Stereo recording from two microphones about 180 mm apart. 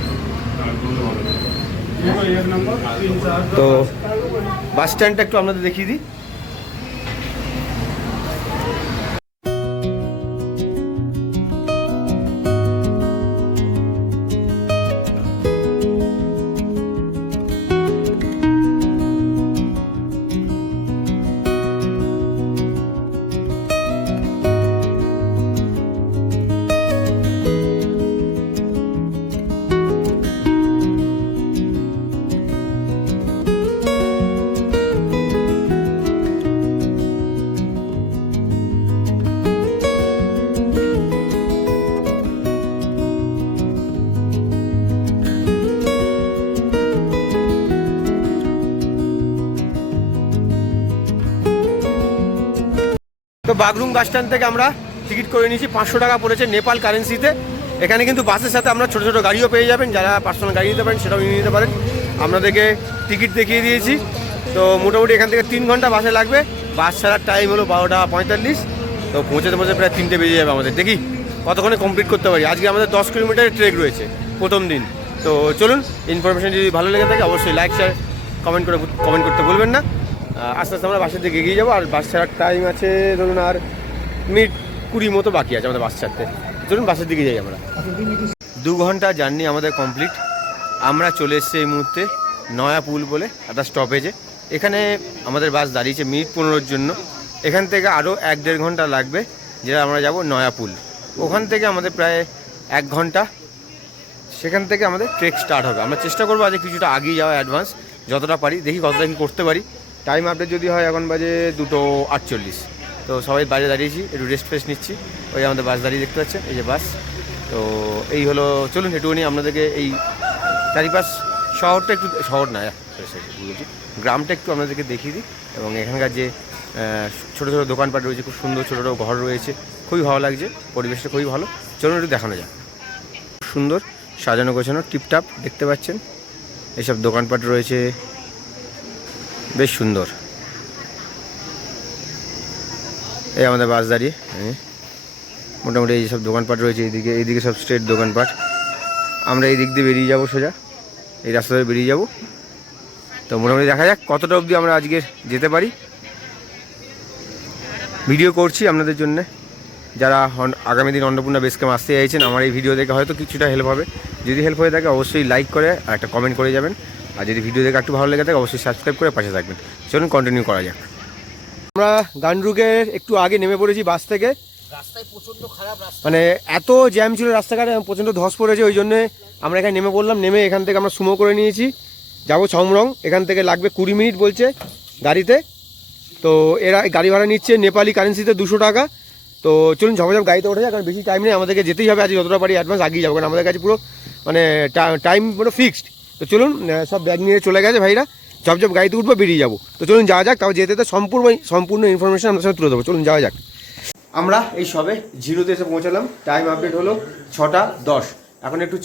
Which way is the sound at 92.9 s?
Centre (ahead or behind).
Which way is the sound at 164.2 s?
15° right (ahead or behind).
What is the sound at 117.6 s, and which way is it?
Speech, 25° left (ahead or behind).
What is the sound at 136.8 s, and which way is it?
Speech, centre (ahead or behind).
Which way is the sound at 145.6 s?
5° left (ahead or behind).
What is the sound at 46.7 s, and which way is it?
Music, centre (ahead or behind).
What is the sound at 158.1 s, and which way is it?
Speech, 5° right (ahead or behind).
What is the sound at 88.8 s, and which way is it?
Speech, centre (ahead or behind).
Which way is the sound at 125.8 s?
5° left (ahead or behind).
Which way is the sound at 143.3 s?
5° left (ahead or behind).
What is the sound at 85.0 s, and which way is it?
Speech, centre (ahead or behind).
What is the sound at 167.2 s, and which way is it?
Speech, 10° right (ahead or behind).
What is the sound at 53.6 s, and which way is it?
Speech, centre (ahead or behind).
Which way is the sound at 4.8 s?
5° left (ahead or behind).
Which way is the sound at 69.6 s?
Centre (ahead or behind).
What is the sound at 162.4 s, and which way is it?
Speech, 10° right (ahead or behind).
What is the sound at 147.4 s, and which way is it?
Speech, 5° right (ahead or behind).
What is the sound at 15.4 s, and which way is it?
Music, centre (ahead or behind).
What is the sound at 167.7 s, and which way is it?
Speech, 5° left (ahead or behind).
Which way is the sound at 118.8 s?
5° left (ahead or behind).